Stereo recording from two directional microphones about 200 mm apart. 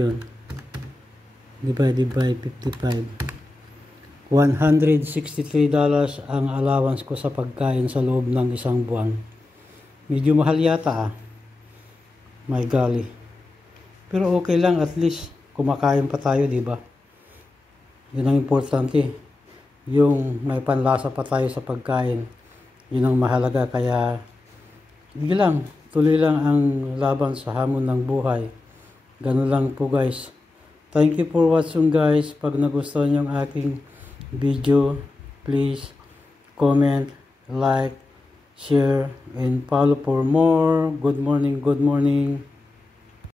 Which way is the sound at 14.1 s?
Centre (ahead or behind).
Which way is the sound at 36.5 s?
5° right (ahead or behind).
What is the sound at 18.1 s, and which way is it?
A man's voice, 5° right (ahead or behind).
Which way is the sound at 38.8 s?
5° right (ahead or behind).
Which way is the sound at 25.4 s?
10° right (ahead or behind).